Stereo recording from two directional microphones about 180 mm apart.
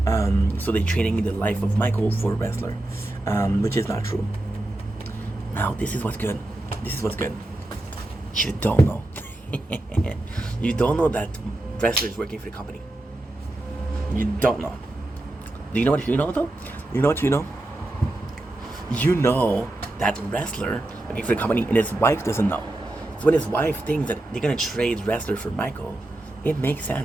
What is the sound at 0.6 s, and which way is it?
Speech, 10° left (ahead or behind).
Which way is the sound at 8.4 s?
10° left (ahead or behind).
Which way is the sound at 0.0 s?
15° left (ahead or behind).